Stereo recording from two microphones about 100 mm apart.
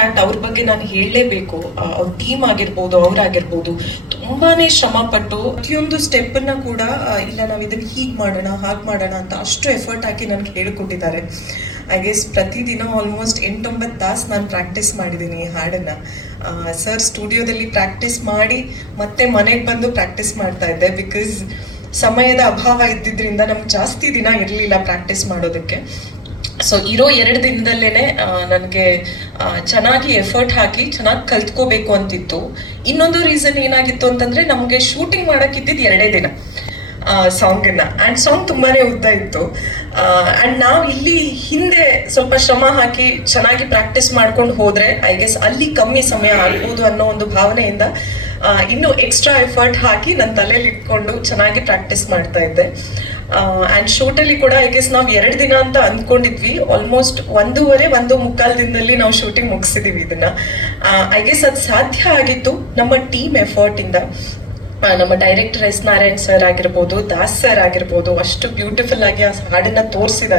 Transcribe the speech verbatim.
ಅವ್ರ ಬಗ್ಗೆ ನಾನು ಹೇಳಲೇಬೇಕು. ಅವ್ರ ಟೀಮ್ ಆಗಿರ್ಬೋದು, ಅವ್ರಾಗಿರ್ಬೋದು ತುಂಬಾನೇ ಶ್ರಮ ಪಟ್ಟು ಪ್ರತಿಯೊಂದು ಸ್ಟೆಪ್ ಅನ್ನ ಕೂಡ ಇಲ್ಲ ನಾವು ಇದನ್ನ ಹೀಗ್ ಮಾಡೋಣ ಹಾಗೆ ಮಾಡೋಣ ಅಂತ ಅಷ್ಟು ಎಫರ್ಟ್ ಹಾಕಿ ನನ್ಗೆ ಹೇಳ್ಕೊಟ್ಟಿದ್ದಾರೆ. ಐ ಗೆಸ್ ಪ್ರತಿದಿನ ಆಲ್ಮೋಸ್ಟ್ ಎಂಟೊಂಬತ್ತು ತಾಸು ನಾನು ಪ್ರಾಕ್ಟೀಸ್ ಮಾಡಿದ್ದೀನಿ ಈ ಹಾಡನ್ನ. ಸರ್ ಸ್ಟುಡಿಯೋದಲ್ಲಿ ಪ್ರಾಕ್ಟೀಸ್ ಮಾಡಿ ಮತ್ತೆ ಮನೆಗೆ ಬಂದು ಪ್ರಾಕ್ಟೀಸ್ ಮಾಡ್ತಾ ಇದ್ದೆ. ಬಿಕಾಸ್ ಸಮಯದ ಅಭಾವ ಇದ್ದಿದ್ರಿಂದ ನಮ್ಗೆ ಜಾಸ್ತಿ ದಿನ ಇರಲಿಲ್ಲ ಪ್ರಾಕ್ಟೀಸ್ ಮಾಡೋದಕ್ಕೆ. ಸೊ ಇರೋ ಎರಡು ದಿನದಲ್ಲೇನೆ ನನಗೆ ಚೆನ್ನಾಗಿ ಎಫರ್ಟ್ ಹಾಕಿ ಚೆನ್ನಾಗಿ ಕಲ್ತ್ಕೋಬೇಕು ಅಂತಿತ್ತು. ಇನ್ನೊಂದು ರೀಸನ್ ಏನಾಗಿತ್ತು ಅಂತಂದ್ರೆ ನಮಗೆ ಶೂಟಿಂಗ್ ಮಾಡಕ್ಕಿದ್ದಿದ್ದು ಎರಡೇ ದಿನ ಸಾಂಗನ್ನ, ಆ್ಯಂಡ್ ಸಾಂಗ್ ತುಂಬಾನೇ ಉದ್ದ ಇತ್ತು. ಆ್ಯಂಡ್ ನಾವು ಇಲ್ಲಿ ಹಿಂದೆ ಸ್ವಲ್ಪ ಶ್ರಮ ಹಾಕಿ ಚೆನ್ನಾಗಿ ಪ್ರಾಕ್ಟೀಸ್ ಮಾಡ್ಕೊಂಡು ಹೋದ್ರೆ ಐ ಗೆಸ್ ಅಲ್ಲಿ ಕಮ್ಮಿ ಸಮಯ ಆಗ್ಬೋದು ಅನ್ನೋ ಒಂದು ಭಾವನೆಯಿಂದ ಇನ್ನು ಎಕ್ಸ್ಟ್ರಾ ಎಫರ್ಟ್ ಹಾಕಿ ನನ್ನ ತಲೆಯಲ್ಲಿ ಇಟ್ಕೊಂಡು ಚೆನ್ನಾಗಿ ಪ್ರಾಕ್ಟೀಸ್ ಮಾಡ್ತಾ ಇದ್ದೆ. ಆ್ಯಂಡ್ ಶೂಟಲ್ಲಿ ಕೂಡ ಐ ಗೆಸ್ ನಾವು ಎರಡು ದಿನ ಅಂತ ಅಂದ್ಕೊಂಡಿದ್ವಿ, ಆಲ್ಮೋಸ್ಟ್ ಒಂದೂವರೆ ಒಂದು ಮುಕ್ಕಾಲು ದಿನದಲ್ಲಿ ನಾವು ಶೂಟಿಂಗ್ ಮುಗಿಸಿದೀವಿ ಇದನ್ನ. ಐ ಗೆಸ್ ಅದು ಸಾಧ್ಯ ಆಗಿತ್ತು ನಮ್ಮ ಟೀಮ್ ಎಫರ್ಟ್ ಇಂದ. ನಮ್ಮ ಡೈರೆಕ್ಟರ್ ಎಸ್ ನಾರಾಯಣ್ ಸರ್ ಆಗಿರ್ಬೋದು, ದಾಸ್ ಸರ್ ಆಗಿರ್ಬೋದು, ಅಷ್ಟು ಬ್ಯೂಟಿಫುಲ್ ಆಗಿ ಆ ಹಾಡನ್ನ ತೋರಿಸಿದ್ದಾರೆ.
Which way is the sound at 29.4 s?
45° left (ahead or behind).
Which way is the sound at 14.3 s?
35° left (ahead or behind).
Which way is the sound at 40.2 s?
45° left (ahead or behind).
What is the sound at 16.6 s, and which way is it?
A woman's voice, 35° left (ahead or behind).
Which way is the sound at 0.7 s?
45° right (ahead or behind).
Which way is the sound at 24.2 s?
40° left (ahead or behind).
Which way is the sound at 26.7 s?
40° left (ahead or behind).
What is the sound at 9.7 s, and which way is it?
A woman's voice, 40° left (ahead or behind).